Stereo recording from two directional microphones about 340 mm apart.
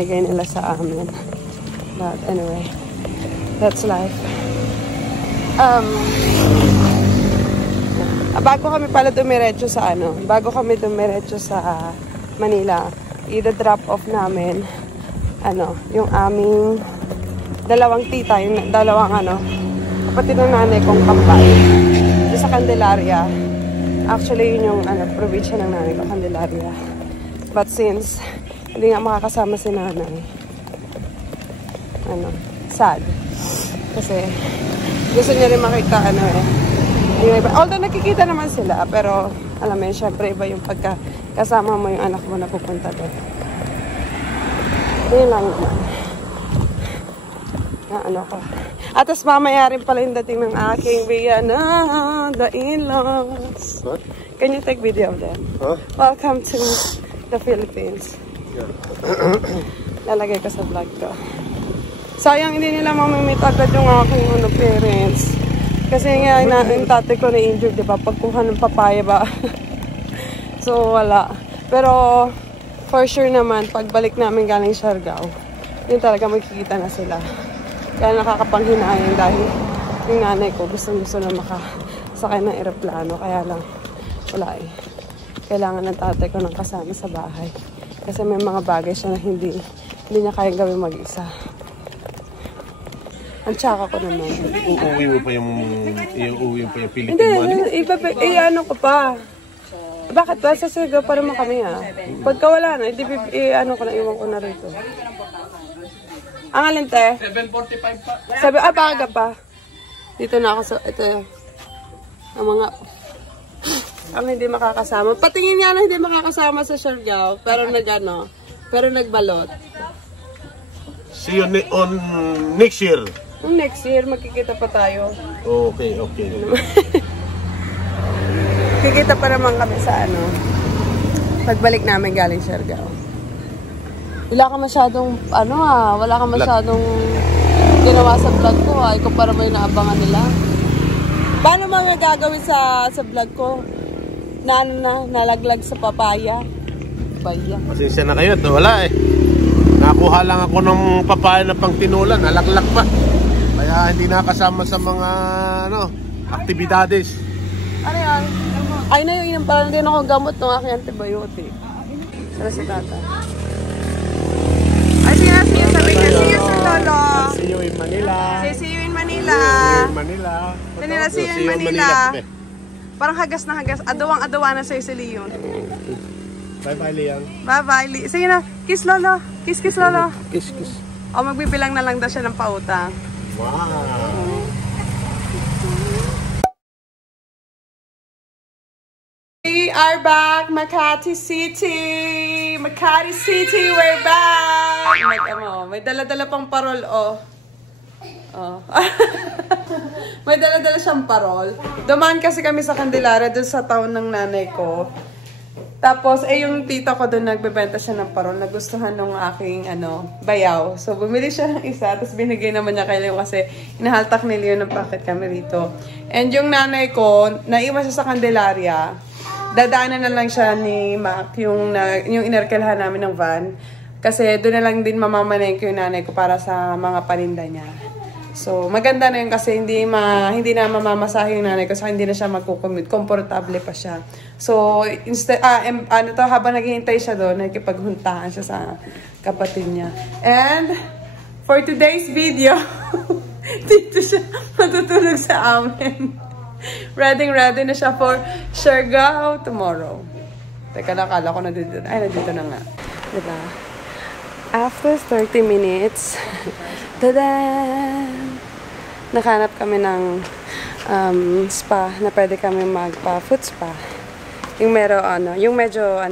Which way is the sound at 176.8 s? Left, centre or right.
Left.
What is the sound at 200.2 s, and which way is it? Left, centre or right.
A woman's voice, centre.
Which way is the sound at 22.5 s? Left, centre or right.
Centre.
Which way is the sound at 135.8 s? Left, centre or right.
Centre.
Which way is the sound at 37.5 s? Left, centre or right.
Centre.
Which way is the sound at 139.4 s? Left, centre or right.
Centre.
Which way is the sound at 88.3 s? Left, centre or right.
Centre.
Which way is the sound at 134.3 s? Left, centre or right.
Centre.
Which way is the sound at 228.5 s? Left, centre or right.
Centre.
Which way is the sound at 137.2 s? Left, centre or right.
Left.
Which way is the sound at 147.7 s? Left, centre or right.
Centre.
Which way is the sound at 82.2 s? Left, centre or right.
Centre.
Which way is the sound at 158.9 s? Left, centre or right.
Centre.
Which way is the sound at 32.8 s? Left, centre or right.
Centre.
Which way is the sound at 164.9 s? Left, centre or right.
Centre.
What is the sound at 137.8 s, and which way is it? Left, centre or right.
Speech, centre.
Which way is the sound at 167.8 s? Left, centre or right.
Centre.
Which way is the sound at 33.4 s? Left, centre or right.
Left.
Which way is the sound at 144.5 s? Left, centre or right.
Centre.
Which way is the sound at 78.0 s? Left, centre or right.
Centre.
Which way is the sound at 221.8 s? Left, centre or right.
Centre.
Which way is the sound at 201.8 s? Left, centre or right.
Centre.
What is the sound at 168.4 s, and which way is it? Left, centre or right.
A woman's voice, centre.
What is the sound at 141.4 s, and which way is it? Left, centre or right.
Speech, centre.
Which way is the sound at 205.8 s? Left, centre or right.
Centre.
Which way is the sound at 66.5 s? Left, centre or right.
Centre.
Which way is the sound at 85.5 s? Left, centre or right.
Centre.